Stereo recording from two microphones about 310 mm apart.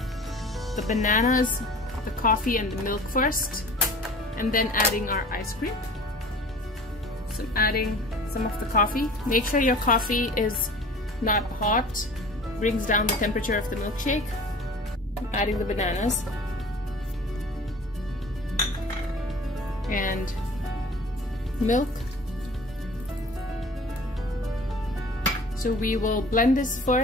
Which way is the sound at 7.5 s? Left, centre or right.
Left.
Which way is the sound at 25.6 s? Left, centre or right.
Left.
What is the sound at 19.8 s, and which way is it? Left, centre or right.
Speech, left.